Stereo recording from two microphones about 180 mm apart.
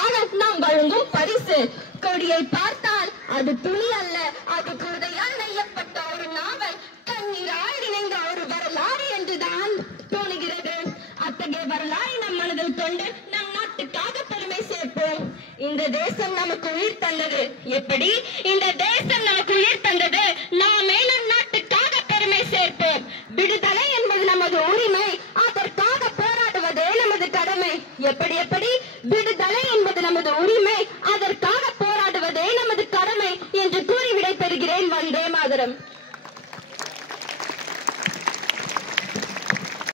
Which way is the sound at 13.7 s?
35° left (ahead or behind).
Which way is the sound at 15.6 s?
30° left (ahead or behind).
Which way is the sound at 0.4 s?
55° left (ahead or behind).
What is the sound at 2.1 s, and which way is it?
A woman's voice, 45° left (ahead or behind).